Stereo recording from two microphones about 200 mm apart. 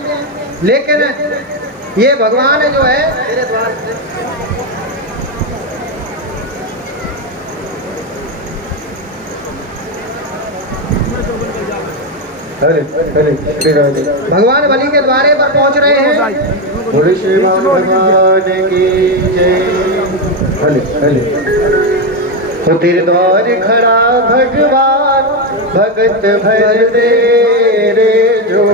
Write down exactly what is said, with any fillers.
लेकिन ये भगवान जो है अरे अरे भगवान बलि के द्वारे पर पहुंच रहे हैं। बोले श्री भगवान की जय। अरे अरे तो तेरे द्वार खड़ा भगवान भगत भर दे रे जो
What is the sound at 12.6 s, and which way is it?
Speech, 55° right (ahead or behind).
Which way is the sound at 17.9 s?
50° right (ahead or behind).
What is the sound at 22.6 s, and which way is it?
Speech, 50° right (ahead or behind).